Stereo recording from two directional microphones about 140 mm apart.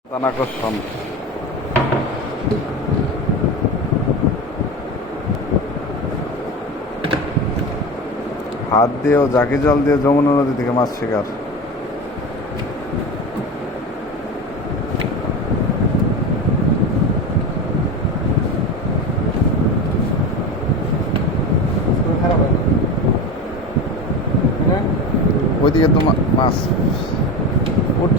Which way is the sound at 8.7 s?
20° left (ahead or behind).